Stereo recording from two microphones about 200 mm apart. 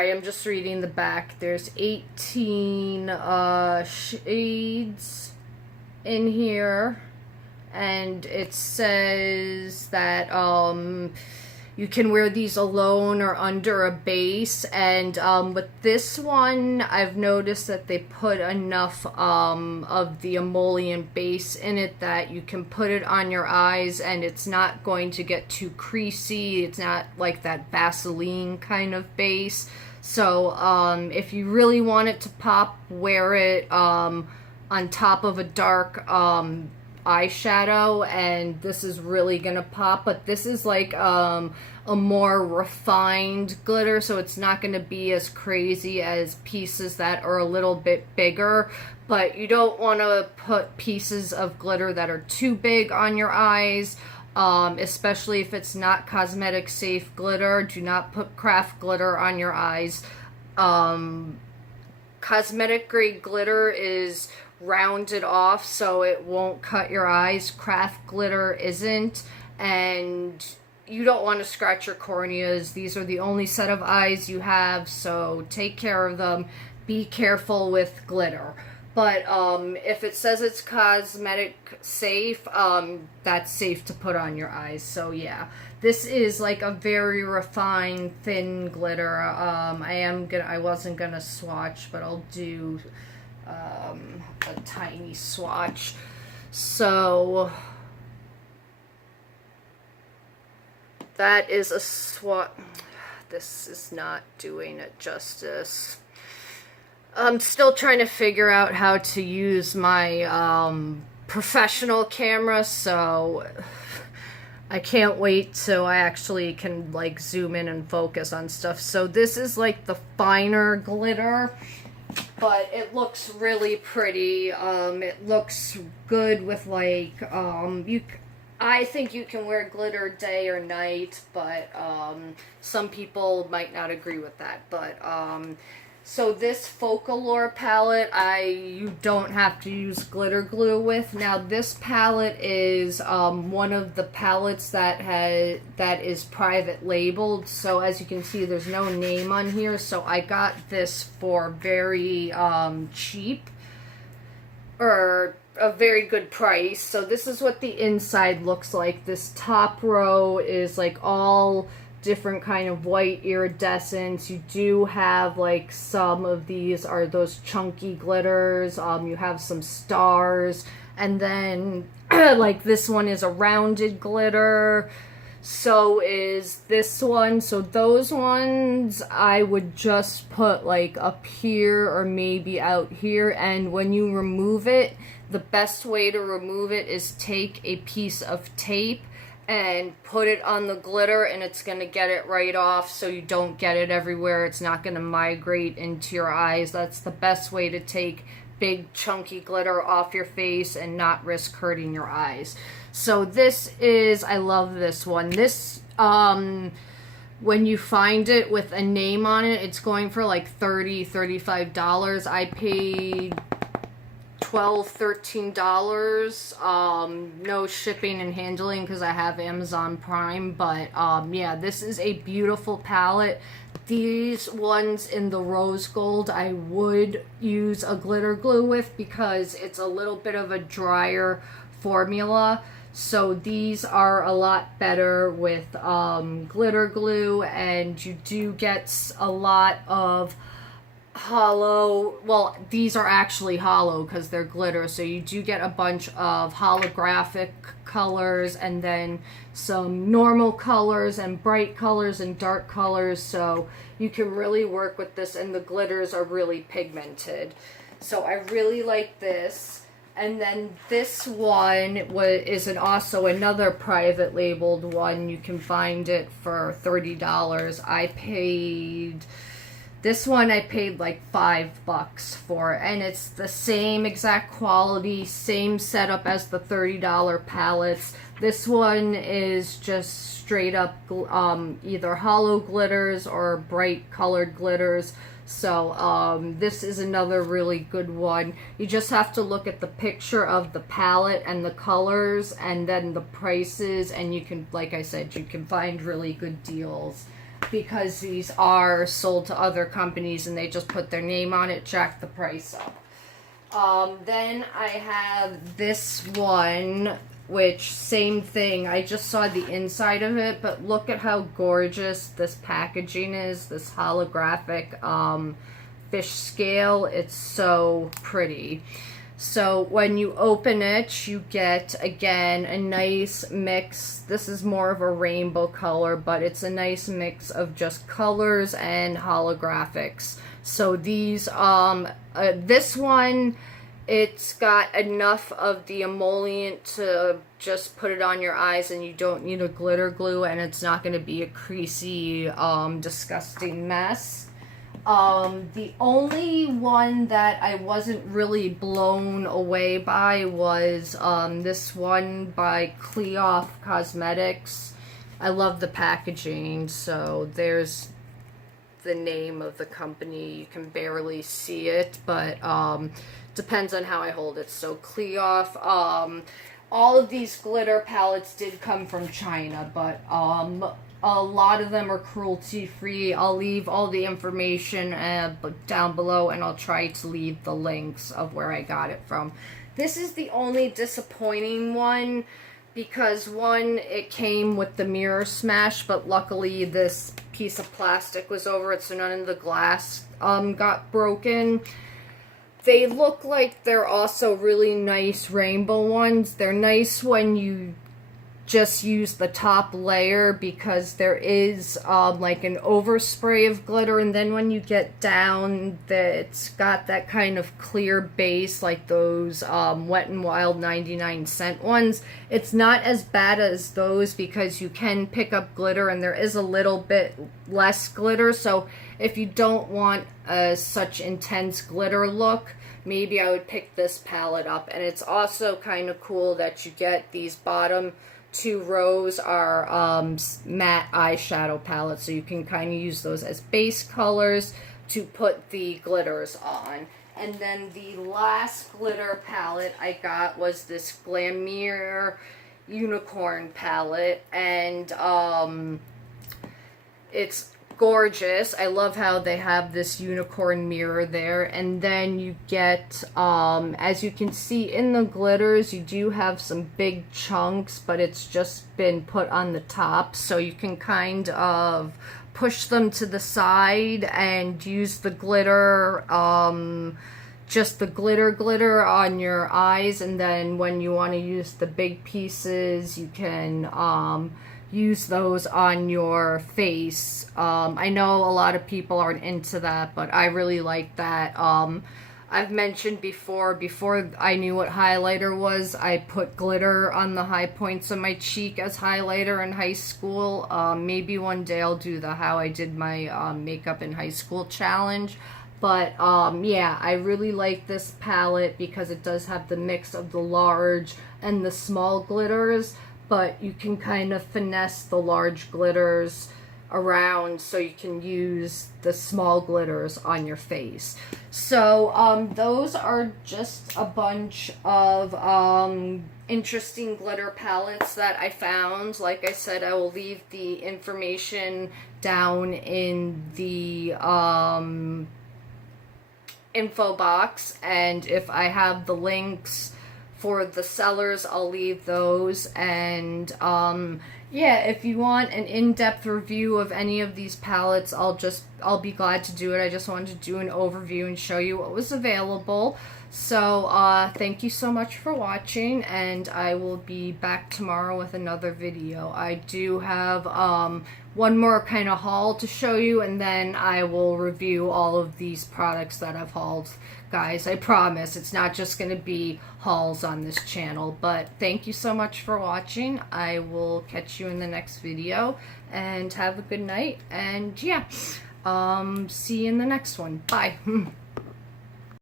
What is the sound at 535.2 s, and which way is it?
Speech, centre (ahead or behind).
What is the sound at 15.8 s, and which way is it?
Speech, centre (ahead or behind).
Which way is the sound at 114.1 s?
Centre (ahead or behind).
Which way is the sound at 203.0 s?
Centre (ahead or behind).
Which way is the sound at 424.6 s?
10° left (ahead or behind).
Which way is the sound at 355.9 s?
Centre (ahead or behind).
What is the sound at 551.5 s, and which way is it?
A woman's voice, 5° left (ahead or behind).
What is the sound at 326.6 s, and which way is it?
Speech, 5° left (ahead or behind).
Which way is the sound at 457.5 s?
5° left (ahead or behind).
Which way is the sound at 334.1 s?
5° left (ahead or behind).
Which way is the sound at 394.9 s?
10° left (ahead or behind).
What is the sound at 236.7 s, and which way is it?
Speech, 5° left (ahead or behind).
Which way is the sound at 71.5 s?
5° left (ahead or behind).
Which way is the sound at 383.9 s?
5° left (ahead or behind).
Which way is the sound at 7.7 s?
5° right (ahead or behind).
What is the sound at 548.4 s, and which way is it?
A woman's voice, 5° left (ahead or behind).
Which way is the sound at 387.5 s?
10° left (ahead or behind).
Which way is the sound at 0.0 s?
10° right (ahead or behind).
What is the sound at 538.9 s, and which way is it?
Speech, 5° left (ahead or behind).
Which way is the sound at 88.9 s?
65° right (ahead or behind).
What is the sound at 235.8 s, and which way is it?
Speech, 45° right (ahead or behind).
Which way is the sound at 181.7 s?
30° left (ahead or behind).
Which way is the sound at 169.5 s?
5° left (ahead or behind).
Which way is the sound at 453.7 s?
55° right (ahead or behind).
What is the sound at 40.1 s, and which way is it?
Speech, 20° right (ahead or behind).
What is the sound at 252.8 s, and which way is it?
Speech, centre (ahead or behind).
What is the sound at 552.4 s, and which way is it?
A woman's voice, 5° left (ahead or behind).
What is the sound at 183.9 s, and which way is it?
Speech, 10° left (ahead or behind).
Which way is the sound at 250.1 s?
Centre (ahead or behind).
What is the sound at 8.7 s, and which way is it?
Speech, centre (ahead or behind).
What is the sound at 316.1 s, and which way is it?
Speech, 5° left (ahead or behind).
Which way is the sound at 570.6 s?
10° left (ahead or behind).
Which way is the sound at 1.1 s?
5° right (ahead or behind).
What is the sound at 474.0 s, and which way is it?
Speech, 10° left (ahead or behind).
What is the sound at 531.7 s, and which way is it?
Speech, 5° left (ahead or behind).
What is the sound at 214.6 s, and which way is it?
Speech, centre (ahead or behind).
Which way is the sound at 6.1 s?
5° right (ahead or behind).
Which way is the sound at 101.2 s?
Centre (ahead or behind).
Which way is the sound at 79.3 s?
5° left (ahead or behind).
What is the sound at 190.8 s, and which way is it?
A woman's voice, 5° left (ahead or behind).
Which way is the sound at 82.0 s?
5° left (ahead or behind).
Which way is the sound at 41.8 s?
5° left (ahead or behind).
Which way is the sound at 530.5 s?
50° right (ahead or behind).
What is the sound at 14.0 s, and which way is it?
Speech, centre (ahead or behind).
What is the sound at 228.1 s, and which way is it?
Speech, centre (ahead or behind).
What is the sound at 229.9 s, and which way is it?
Speech, centre (ahead or behind).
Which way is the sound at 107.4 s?
5° left (ahead or behind).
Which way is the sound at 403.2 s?
5° left (ahead or behind).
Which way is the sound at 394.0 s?
15° left (ahead or behind).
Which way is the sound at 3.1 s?
10° right (ahead or behind).